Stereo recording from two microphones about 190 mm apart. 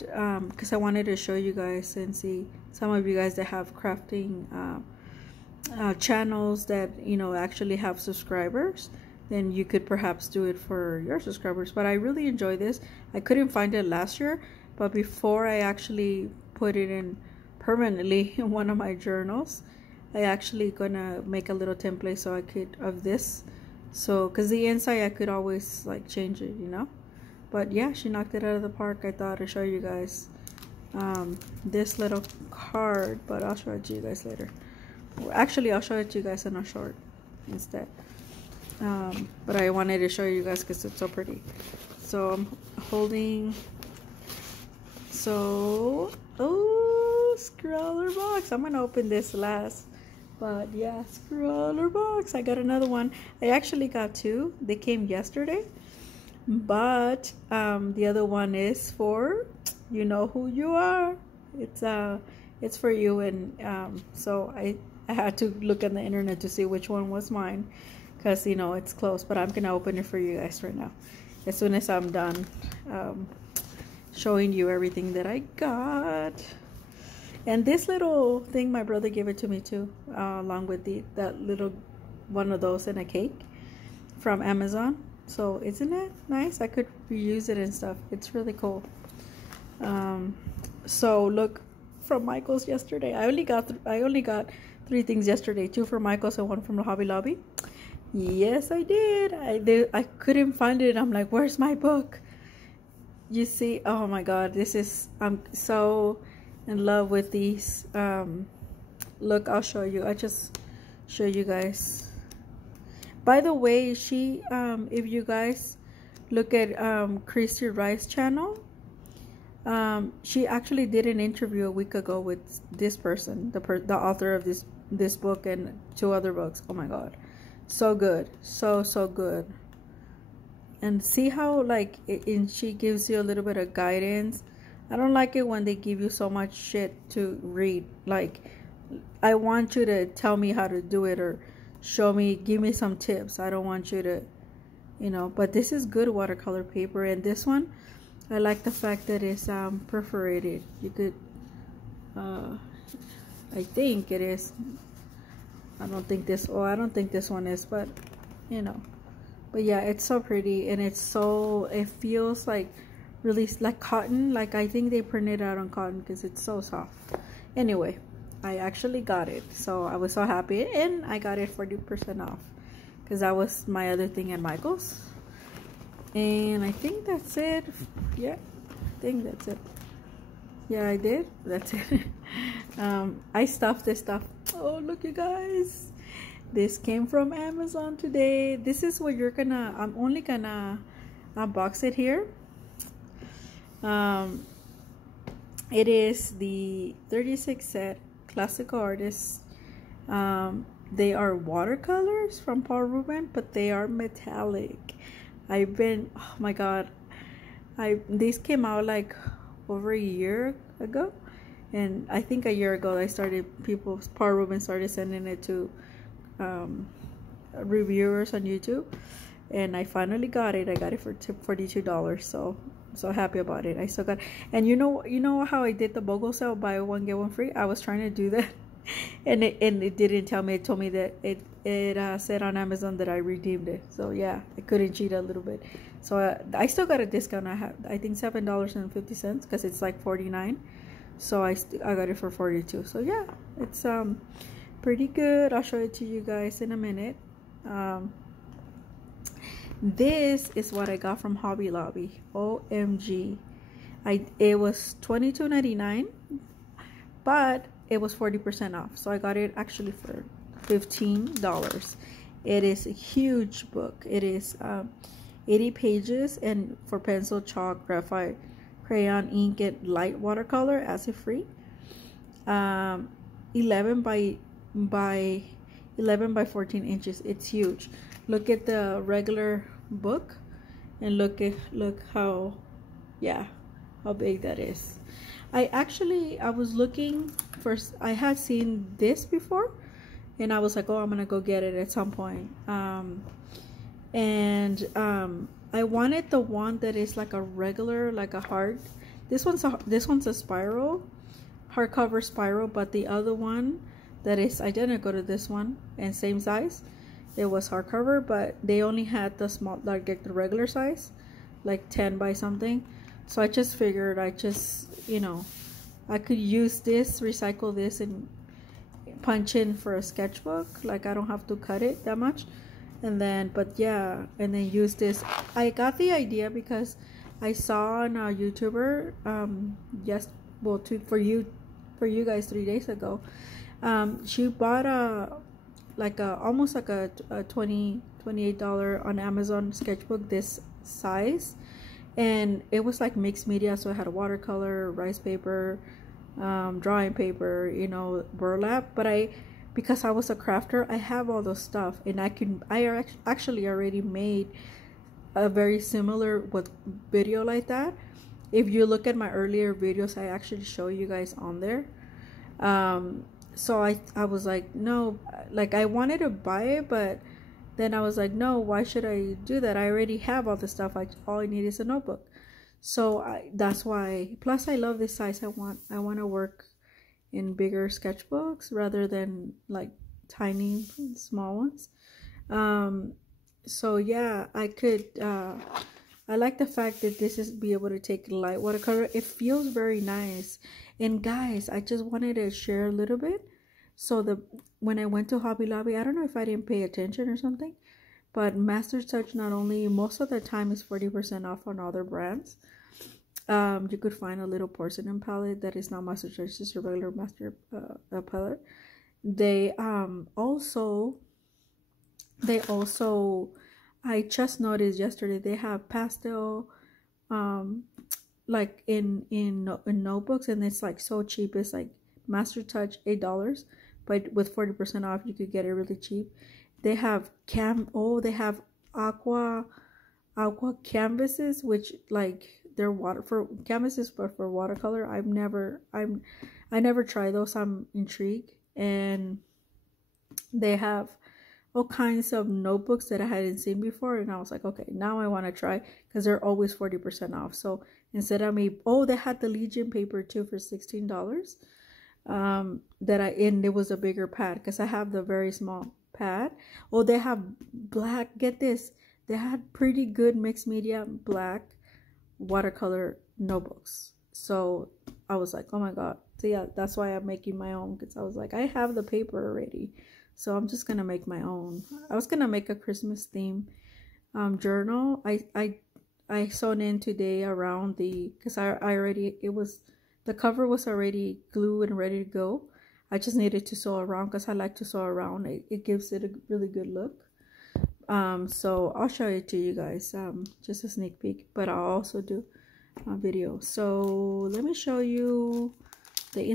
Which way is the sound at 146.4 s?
15° right (ahead or behind).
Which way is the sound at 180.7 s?
15° right (ahead or behind).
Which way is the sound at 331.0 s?
20° right (ahead or behind).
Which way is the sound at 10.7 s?
10° left (ahead or behind).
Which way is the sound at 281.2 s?
35° right (ahead or behind).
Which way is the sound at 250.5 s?
5° right (ahead or behind).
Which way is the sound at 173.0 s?
10° right (ahead or behind).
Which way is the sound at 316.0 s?
20° right (ahead or behind).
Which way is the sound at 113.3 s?
10° right (ahead or behind).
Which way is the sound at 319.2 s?
20° right (ahead or behind).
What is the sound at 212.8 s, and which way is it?
A woman's voice, 5° right (ahead or behind).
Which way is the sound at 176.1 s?
10° right (ahead or behind).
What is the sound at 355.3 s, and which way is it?
A woman's voice, 15° right (ahead or behind).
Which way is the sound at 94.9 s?
5° right (ahead or behind).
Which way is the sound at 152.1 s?
25° right (ahead or behind).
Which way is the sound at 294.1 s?
25° right (ahead or behind).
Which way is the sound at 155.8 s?
10° right (ahead or behind).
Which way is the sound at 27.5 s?
5° right (ahead or behind).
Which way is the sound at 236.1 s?
5° right (ahead or behind).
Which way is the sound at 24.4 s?
Centre (ahead or behind).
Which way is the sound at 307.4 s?
15° right (ahead or behind).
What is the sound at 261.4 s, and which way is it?
Speech, 5° right (ahead or behind).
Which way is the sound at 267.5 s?
10° right (ahead or behind).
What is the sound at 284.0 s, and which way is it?
Speech, 30° right (ahead or behind).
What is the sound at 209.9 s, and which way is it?
A woman's voice, 10° right (ahead or behind).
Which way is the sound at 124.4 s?
10° left (ahead or behind).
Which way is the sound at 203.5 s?
10° right (ahead or behind).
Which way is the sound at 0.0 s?
Centre (ahead or behind).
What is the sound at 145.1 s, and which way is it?
Speech, 5° right (ahead or behind).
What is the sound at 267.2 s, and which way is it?
Speech, 5° left (ahead or behind).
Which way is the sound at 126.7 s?
5° left (ahead or behind).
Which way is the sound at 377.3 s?
20° right (ahead or behind).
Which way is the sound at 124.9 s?
10° right (ahead or behind).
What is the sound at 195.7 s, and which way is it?
A woman's voice, 10° right (ahead or behind).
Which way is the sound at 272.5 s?
20° right (ahead or behind).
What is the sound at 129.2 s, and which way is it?
Speech, 10° left (ahead or behind).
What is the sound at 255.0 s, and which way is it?
A woman's voice, 10° right (ahead or behind).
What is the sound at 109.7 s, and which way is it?
A woman's voice, centre (ahead or behind).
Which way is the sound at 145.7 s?
10° left (ahead or behind).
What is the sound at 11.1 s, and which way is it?
Speech, centre (ahead or behind).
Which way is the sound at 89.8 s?
5° left (ahead or behind).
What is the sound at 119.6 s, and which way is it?
A woman's voice, 10° right (ahead or behind).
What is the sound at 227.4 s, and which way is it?
A woman's voice, 5° right (ahead or behind).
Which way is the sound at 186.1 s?
10° right (ahead or behind).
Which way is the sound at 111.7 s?
10° left (ahead or behind).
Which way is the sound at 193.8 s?
10° right (ahead or behind).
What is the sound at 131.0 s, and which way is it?
A woman's voice, 10° right (ahead or behind).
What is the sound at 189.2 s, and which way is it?
Speech, 10° right (ahead or behind).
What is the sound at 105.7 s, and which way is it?
A woman's voice, 5° right (ahead or behind).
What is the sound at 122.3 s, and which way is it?
A woman's voice, 10° right (ahead or behind).